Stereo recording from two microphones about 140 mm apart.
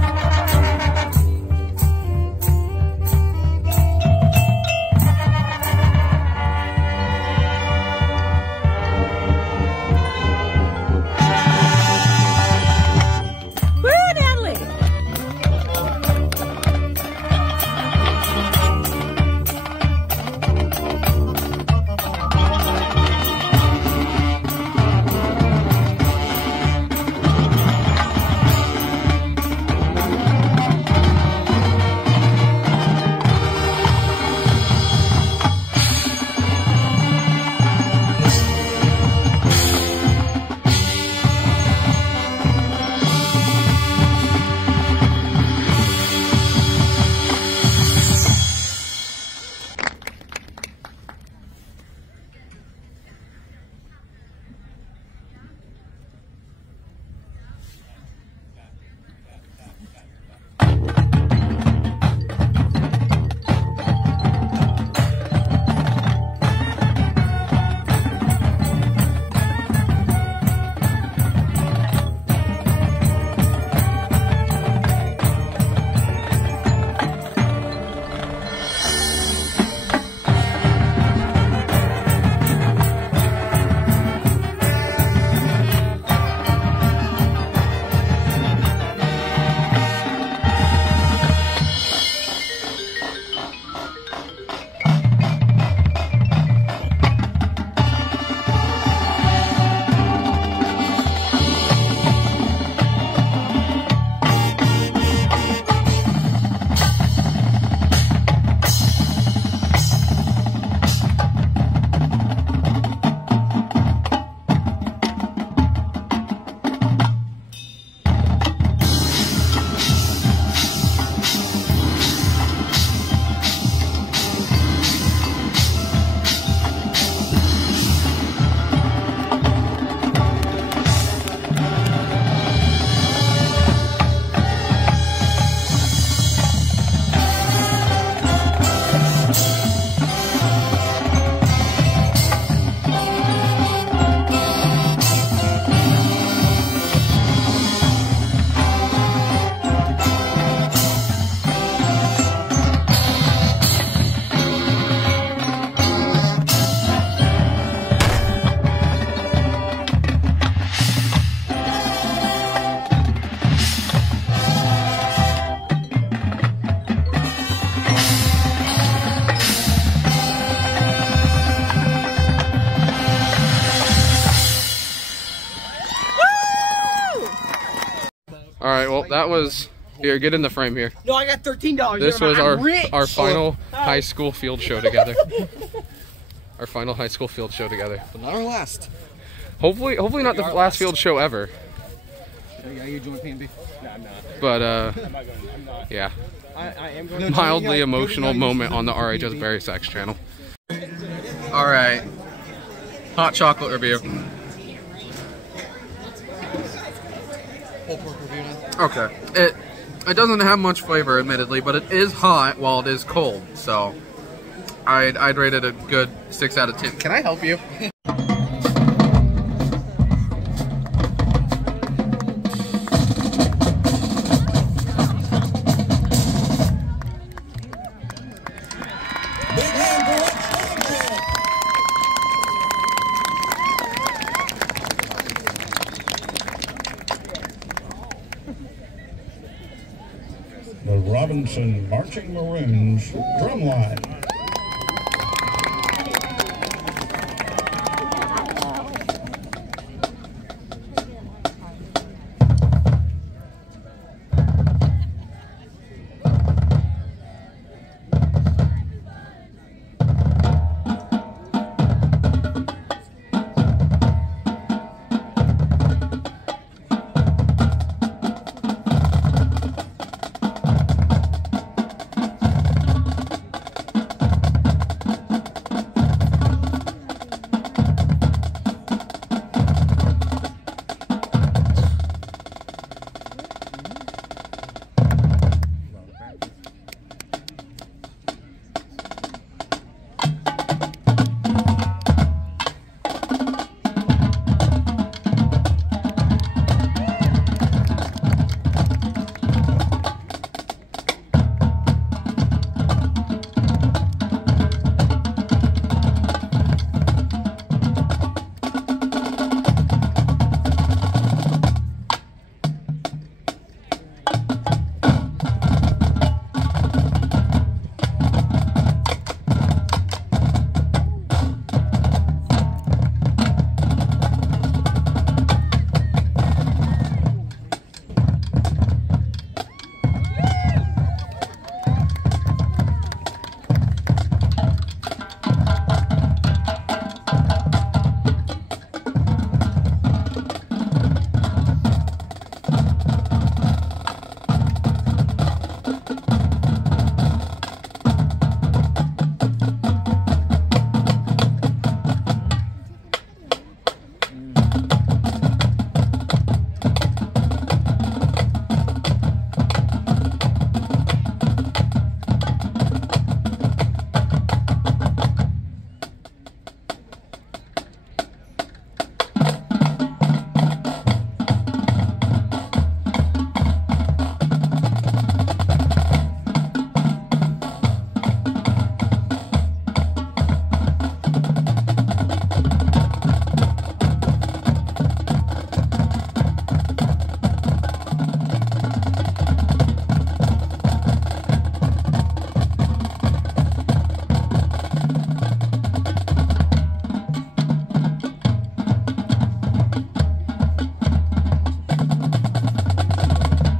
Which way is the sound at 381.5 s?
10° left (ahead or behind).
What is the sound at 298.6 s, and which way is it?
Music, 5° left (ahead or behind).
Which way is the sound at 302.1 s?
5° left (ahead or behind).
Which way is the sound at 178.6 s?
20° left (ahead or behind).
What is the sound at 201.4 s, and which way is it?
A man's voice, 10° left (ahead or behind).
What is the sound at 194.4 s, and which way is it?
Speech, 10° left (ahead or behind).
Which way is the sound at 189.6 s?
15° left (ahead or behind).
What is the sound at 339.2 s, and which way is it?
Music, 5° right (ahead or behind).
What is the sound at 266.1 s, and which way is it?
Music, 45° left (ahead or behind).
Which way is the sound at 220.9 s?
Centre (ahead or behind).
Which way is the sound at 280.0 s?
5° left (ahead or behind).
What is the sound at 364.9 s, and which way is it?
Music, 45° left (ahead or behind).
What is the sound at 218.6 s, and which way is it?
Music, centre (ahead or behind).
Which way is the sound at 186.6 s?
5° right (ahead or behind).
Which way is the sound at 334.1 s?
Centre (ahead or behind).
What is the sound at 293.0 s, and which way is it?
Percussion, 10° left (ahead or behind).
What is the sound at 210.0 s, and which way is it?
Speech, 15° left (ahead or behind).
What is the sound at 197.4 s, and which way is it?
Speech, 10° left (ahead or behind).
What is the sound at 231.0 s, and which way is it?
Run, 40° left (ahead or behind).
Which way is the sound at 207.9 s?
90° left.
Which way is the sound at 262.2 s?
10° left (ahead or behind).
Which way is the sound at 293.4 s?
5° left (ahead or behind).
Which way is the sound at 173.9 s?
20° right (ahead or behind).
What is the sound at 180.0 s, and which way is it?
Speech, 15° left (ahead or behind).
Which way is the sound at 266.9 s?
Centre (ahead or behind).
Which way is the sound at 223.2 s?
10° left (ahead or behind).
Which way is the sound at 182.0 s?
15° right (ahead or behind).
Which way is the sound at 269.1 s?
5° left (ahead or behind).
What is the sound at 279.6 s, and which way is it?
Music, 5° left (ahead or behind).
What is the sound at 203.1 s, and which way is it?
Speech, 5° left (ahead or behind).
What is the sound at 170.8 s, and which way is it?
Music, 10° left (ahead or behind).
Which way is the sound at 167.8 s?
Centre (ahead or behind).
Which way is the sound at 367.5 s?
5° left (ahead or behind).